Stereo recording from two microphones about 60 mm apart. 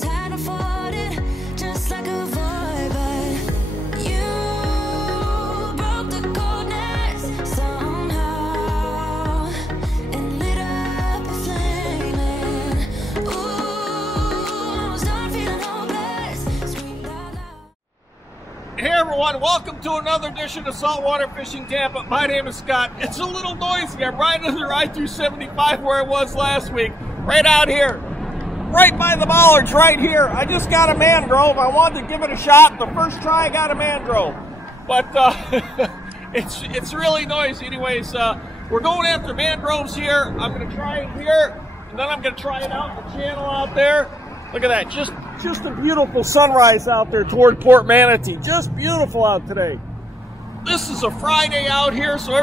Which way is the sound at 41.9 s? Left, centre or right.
Centre.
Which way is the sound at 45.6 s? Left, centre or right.
Right.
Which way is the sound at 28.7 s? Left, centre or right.
Left.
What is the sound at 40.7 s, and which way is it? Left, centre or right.
Speech, centre.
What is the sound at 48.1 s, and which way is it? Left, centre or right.
Speech, right.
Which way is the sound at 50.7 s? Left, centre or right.
Centre.